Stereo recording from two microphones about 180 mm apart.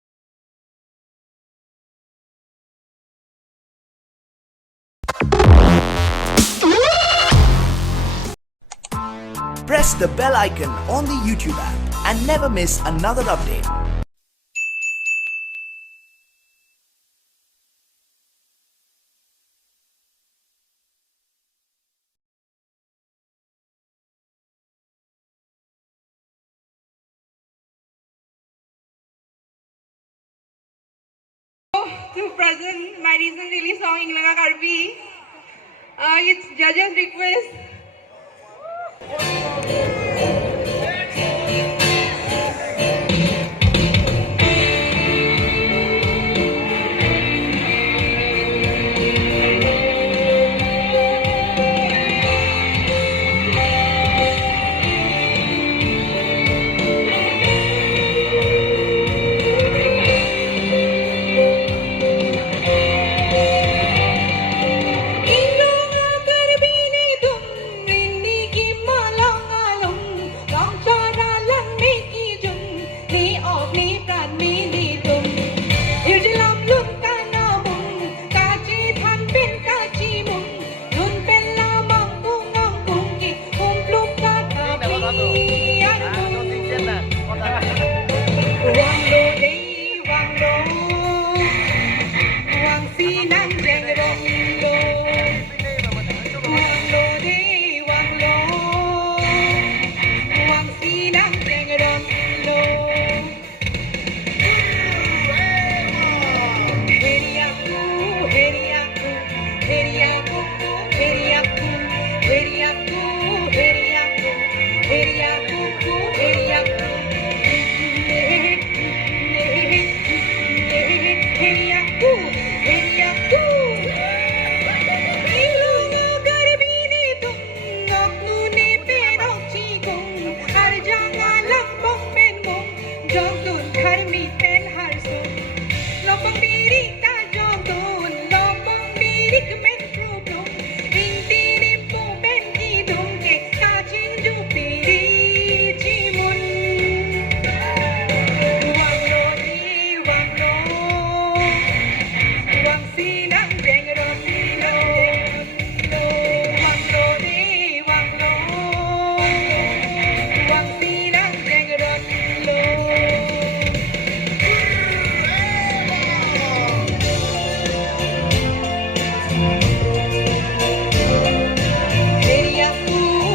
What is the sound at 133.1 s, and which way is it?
Music, 65° left (ahead or behind).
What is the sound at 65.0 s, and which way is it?
Music, 35° left (ahead or behind).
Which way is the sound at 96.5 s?
65° left (ahead or behind).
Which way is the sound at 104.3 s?
70° left (ahead or behind).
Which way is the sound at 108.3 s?
65° left (ahead or behind).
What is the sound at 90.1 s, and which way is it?
Music, 55° left (ahead or behind).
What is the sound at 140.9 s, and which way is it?
Music, 70° left (ahead or behind).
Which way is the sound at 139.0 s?
70° left (ahead or behind).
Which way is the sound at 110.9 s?
65° left (ahead or behind).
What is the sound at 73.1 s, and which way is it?
Music, 35° left (ahead or behind).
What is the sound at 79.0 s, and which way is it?
Music, 35° left (ahead or behind).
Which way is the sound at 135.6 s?
65° left (ahead or behind).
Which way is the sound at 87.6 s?
30° left (ahead or behind).